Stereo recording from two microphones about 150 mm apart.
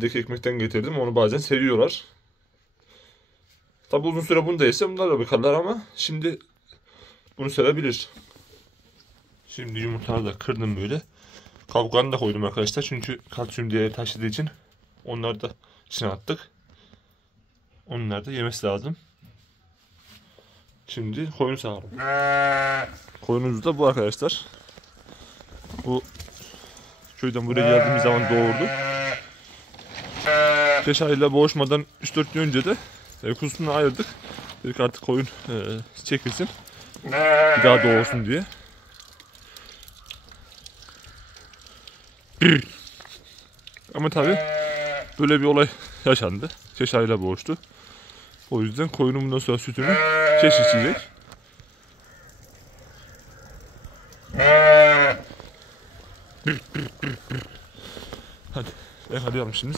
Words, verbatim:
Deki ekmekten getirdim. Onu bazen seviyorlar. Tabi uzun süre bunu da yese bunlar da bakarlar ama şimdi bunu sevebilir. Şimdi yumurtaları da kırdım böyle. Kabuklarını da koydum arkadaşlar. Çünkü kalsiyum değeri taşıdığı için onları da içine attık. Onlar da yemesi lazım. Şimdi koyun sağarım. Koyunumuz da bu arkadaşlar. Bu köyden buraya geldiğimiz zaman doğurdu. beş ayla boğuşmadan üç dört gün önce de e, kuzusunu ayırdık. Dedik artık koyun e, çekilsin. Bir daha doğursun diye. Ama tabi böyle bir olay yaşandı. beş ayla boğuştu. O yüzden koyunun bundan sonra sütünü keş içecek. Hadi yakalayalım şimdi.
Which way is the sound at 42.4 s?
10° left (ahead or behind).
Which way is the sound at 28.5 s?
5° left (ahead or behind).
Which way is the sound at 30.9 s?
5° left (ahead or behind).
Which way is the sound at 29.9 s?
90° left.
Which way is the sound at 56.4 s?
20° left (ahead or behind).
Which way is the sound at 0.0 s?
20° left (ahead or behind).